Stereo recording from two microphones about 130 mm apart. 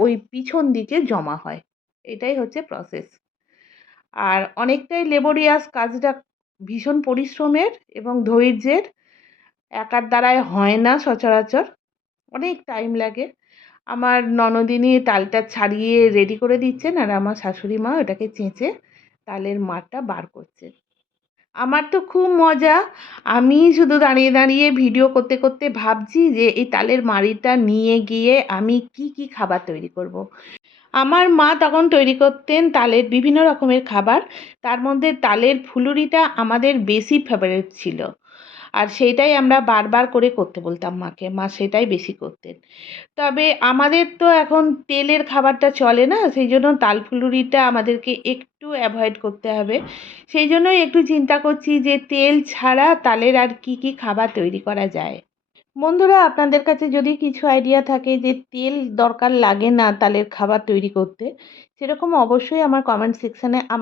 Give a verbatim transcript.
ওই পিছন দিকে জমা হয়, এটাই হচ্ছে প্রসেস। আর অনেকটাই লেবোরিয়াস কাজটা, ভীষণ পরিশ্রমের এবং ধৈর্যের, একার দ্বারায় হয় না সচরাচর, অনেক টাইম লাগে। আমার ননদিনী তালটা ছাড়িয়ে রেডি করে দিচ্ছেন আর আমার শাশুড়ি মা ওটাকে চেঁচে তালের মারটা বার করছেন। আমার তো খুব মজা, আমি শুধু দাঁড়িয়ে দাঁড়িয়ে ভিডিও করতে করতে ভাবছি যে এই তালের মাড়িটা নিয়ে গিয়ে আমি কি কি খাবার তৈরি করব। আমার মা তখন তৈরি করতেন তালের বিভিন্ন রকমের খাবার, তার মধ্যে তালের ফুলুরিটা আমাদের বেশি ফেভারিট ছিল, আর সেইটাই আমরা বারবার করে করতে বলতাম মাকে, মা সেটাই বেশি করতেন। তবে আমাদের তো এখন তেলের খাবারটা চলে না, সেই জন্য তাল ফুলুরিটা আমাদেরকে একটু অ্যাভয়েড করতে হবে। সেই জন্যই একটু চিন্তা করছি যে তেল ছাড়া তালের আর কি কি খাবার তৈরি করা যায়। বন্ধুরা, আপনাদের কাছে যদি কিছু আইডিয়া থাকে যে তেল দরকার লাগে না তালের খাবার তৈরি করতে, সেরকম অবশ্যই আমার কমেন্ট সেকশানে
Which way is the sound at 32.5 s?
50° right (ahead or behind).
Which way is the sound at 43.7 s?
20° left (ahead or behind).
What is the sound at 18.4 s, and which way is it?
A woman's voice, 20° left (ahead or behind).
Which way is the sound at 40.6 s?
20° left (ahead or behind).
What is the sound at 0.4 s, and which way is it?
A woman's voice, 15° left (ahead or behind).